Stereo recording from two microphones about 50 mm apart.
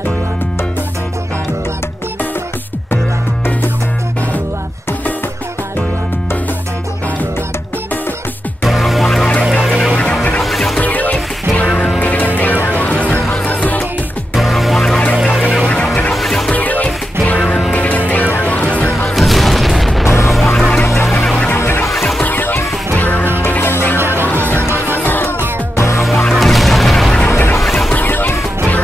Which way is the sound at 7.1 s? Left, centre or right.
Left.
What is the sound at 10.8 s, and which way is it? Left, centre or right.
Music, left.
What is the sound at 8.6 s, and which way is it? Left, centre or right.
Music, centre.